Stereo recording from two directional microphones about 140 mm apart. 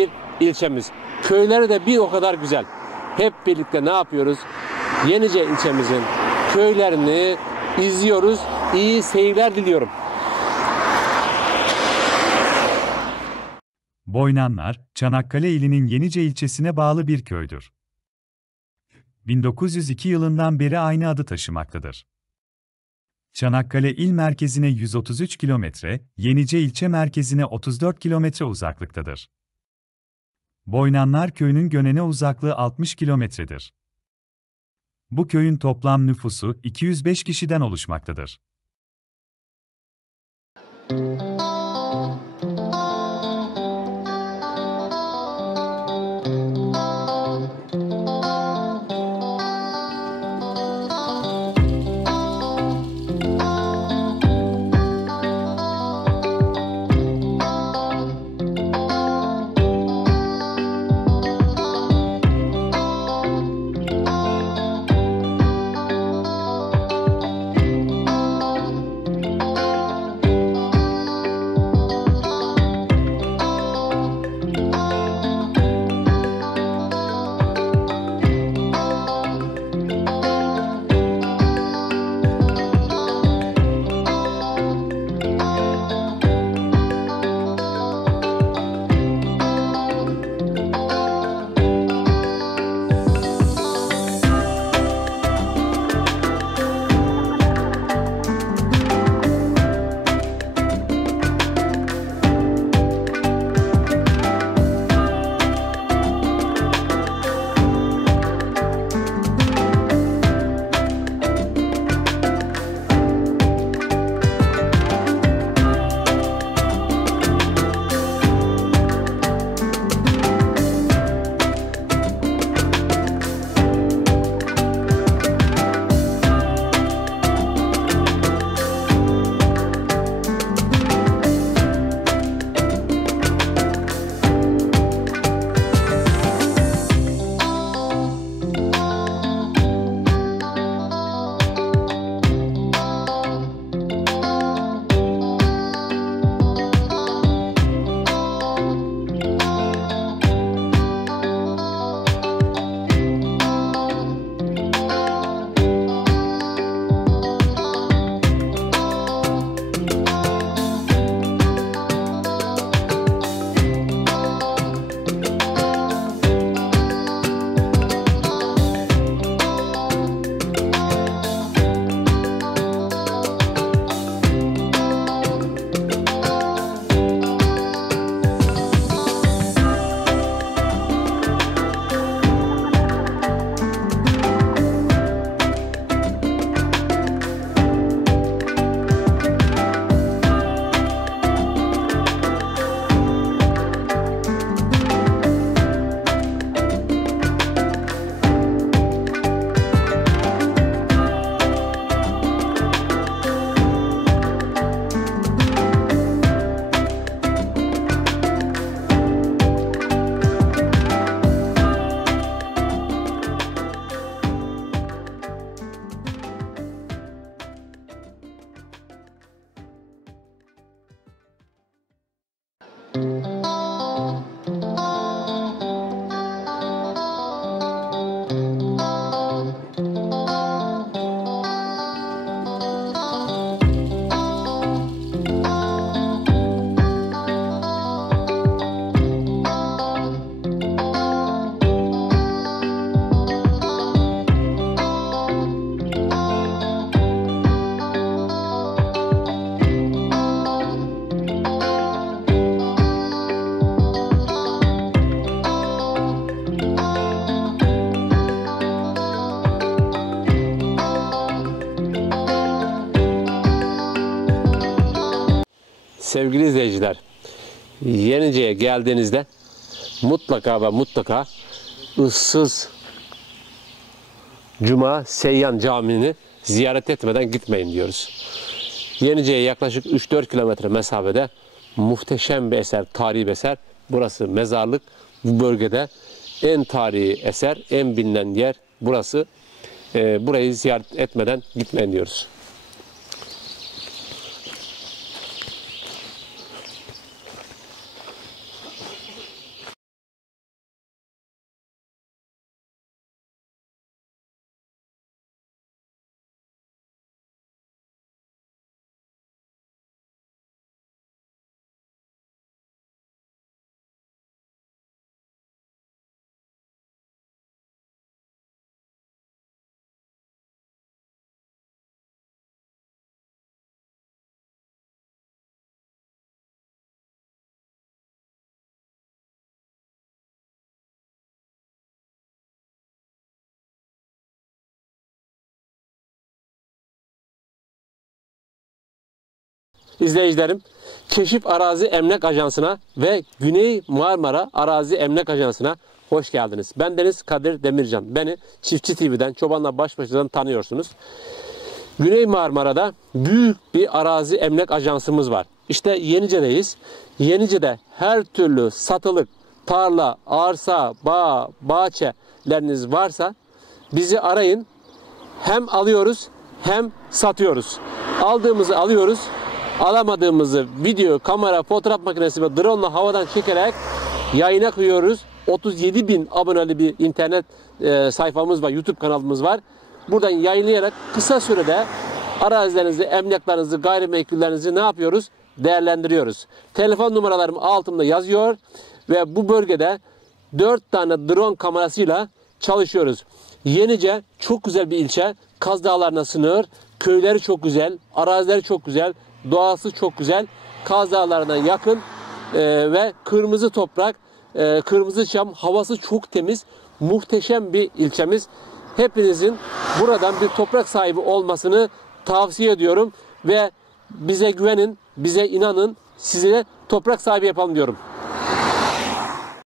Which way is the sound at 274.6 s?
20° right (ahead or behind).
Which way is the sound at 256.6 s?
Centre (ahead or behind).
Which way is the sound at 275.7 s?
55° right (ahead or behind).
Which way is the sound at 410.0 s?
35° right (ahead or behind).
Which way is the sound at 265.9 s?
45° right (ahead or behind).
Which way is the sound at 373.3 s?
30° right (ahead or behind).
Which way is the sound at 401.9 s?
5° right (ahead or behind).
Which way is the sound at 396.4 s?
40° right (ahead or behind).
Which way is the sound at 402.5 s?
35° right (ahead or behind).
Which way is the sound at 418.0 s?
15° left (ahead or behind).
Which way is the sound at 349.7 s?
35° right (ahead or behind).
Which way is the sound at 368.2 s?
35° right (ahead or behind).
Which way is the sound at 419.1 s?
15° right (ahead or behind).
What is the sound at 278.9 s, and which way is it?
Speech, 40° right (ahead or behind).